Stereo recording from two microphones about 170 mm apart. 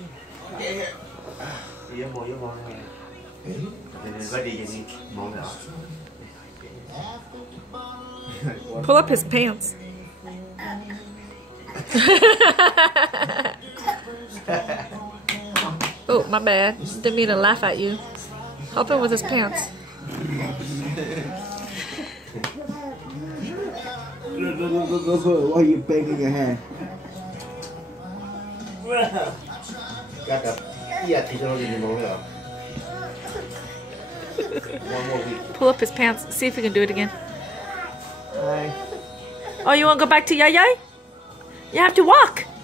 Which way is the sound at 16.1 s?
30° right (ahead or behind).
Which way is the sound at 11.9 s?
30° right (ahead or behind).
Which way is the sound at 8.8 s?
40° right (ahead or behind).